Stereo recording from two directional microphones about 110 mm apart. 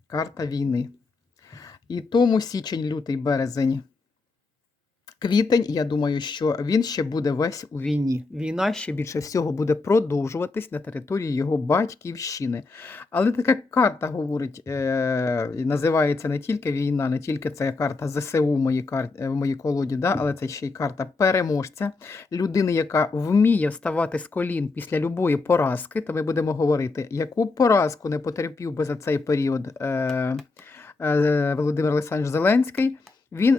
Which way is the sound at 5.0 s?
40° left (ahead or behind).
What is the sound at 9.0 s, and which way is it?
Speech, 30° left (ahead or behind).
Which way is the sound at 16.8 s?
25° left (ahead or behind).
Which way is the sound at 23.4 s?
15° left (ahead or behind).